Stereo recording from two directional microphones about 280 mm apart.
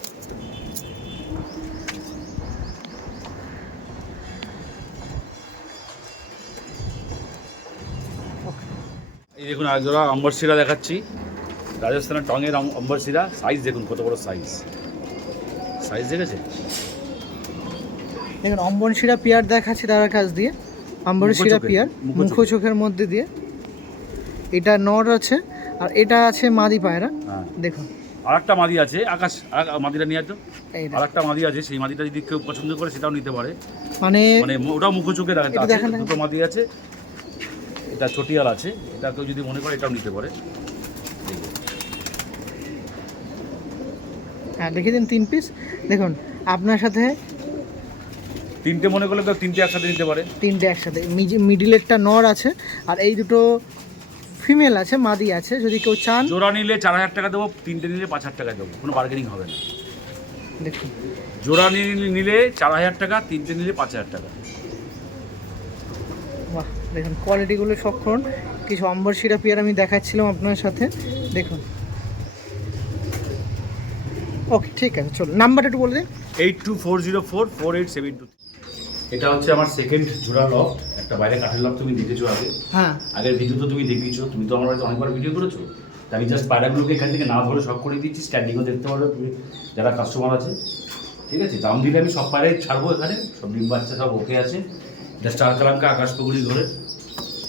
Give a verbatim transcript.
এই দেখুন আর জোড়া অম্বর শিরা দেখাচ্ছি, রাজস্থানের টঙের অম্বর শিরা। সাইজ দেখুন কত বড় সাইজ, সাইজ দেখেছে দেখুন। অম্বর শিরা পেয়ার দেখাচ্ছি তার কাছ দিয়ে, অম্বর শিরা পেয়ার মুখ চোখের মধ্যে দিয়ে। এটা নর আছে আর এটা আছে মাদি পায়রা। দেখুন আর একটা মাদি আছে, আকাশ মাদিটা নিয়ে আসো। আর একটা মাদি আছে, সেই মাদিটা যদি কেউ পছন্দ করে সেটাও নিতে পারে। মানে মানে ওটাও মুখ চোখে আছে, দুটো মাদি আছে। এটা চটিয়াল আছে, এটা কেউ যদি মনে করে এটাও নিতে পারে। হ্যাঁ দেখে দিন তিন পিস। দেখুন আপনার সাথে তিনটে মনে করলে তো তিনটে একসাথে নিতে পারে, তিনটে একসাথে। মিডিলেরটা নর আছে আর এই দুটো ফিমেল আছে, মাদি আছে। যদি কেউ চান জোড়া নিলে চার হাজার টাকা দেবো, তিনটে নিলে পাঁচ হাজার টাকা দেবো, কোনো বার্গেনিং হবে না। দেখুন জোড়া নিলে চার হাজার টাকা, তিনটে নিলে পাঁচ হাজার টাকা। বাহ দেখুন কোয়ালিটিগুলো সক্ষণ। কিছু অম্বর শিরা পেয়ার আমি দেখাচ্ছিলাম আপনার সাথে। দেখুন ওকে ঠিক আছে, চলো নাম্বারটা একটু বলে দিন। Eight two four zero four four eight seven two. এটা হচ্ছে আমার সেকেন্ড জোড়া লফট। একটা বাইরে কাঠের লফট তুমি দেখেছো আগে, হ্যাঁ আগের ভিডিও তো তুমি দেখিয়েছো, তুমি তো আমার হয়তো অনেকবার ভিডিও করেছো। আমি জাস্ট পায়রাগুলোকে এখান থেকে না ধরে শখ করে দিচ্ছি, স্ট্যান্ডিংও দেখতে পারবে তুমি যারা কাস্টমার আছে। ঠিক আছে, দাম দিলে আমি সব পায়রাই ছাড়বো, এখানে সব ডিম বাচ্চা সব ওকে আছে। এটা স্টার কালামকা আকাশ পগুলি ধরে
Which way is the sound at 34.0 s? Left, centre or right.
Centre.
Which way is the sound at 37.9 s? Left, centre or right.
Centre.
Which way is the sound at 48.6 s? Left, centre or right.
Centre.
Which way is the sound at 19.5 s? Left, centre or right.
Centre.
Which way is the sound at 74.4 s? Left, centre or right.
Centre.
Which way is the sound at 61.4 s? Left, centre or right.
Centre.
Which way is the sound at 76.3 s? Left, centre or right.
Centre.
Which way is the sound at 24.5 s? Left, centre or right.
Centre.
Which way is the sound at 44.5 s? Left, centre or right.
Centre.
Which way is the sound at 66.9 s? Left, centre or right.
Centre.